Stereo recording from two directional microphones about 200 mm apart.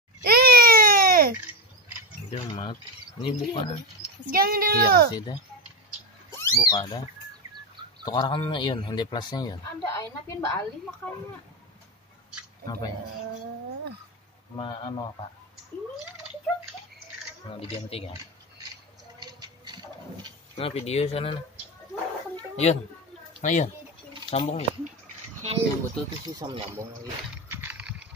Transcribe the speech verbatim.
Eh. Udah mat. Ini buka dah. Jangan dulu. Iya kasih dah. Buka dah. Tukarkan yun, hindi plusnya yun. Ada ay napin Mbak Ali makanya. Apa ya? Ma ano apa? Ini diganti. Nah, diganti kan? Nah, video sana na. Yun. Ngayon. Sambung yun. Yung buto to si Sam nyambung lagi.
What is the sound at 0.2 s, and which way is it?
Baby cry, 50° right (ahead or behind).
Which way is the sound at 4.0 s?
45° right (ahead or behind).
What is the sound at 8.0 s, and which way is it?
Speech, 20° left (ahead or behind).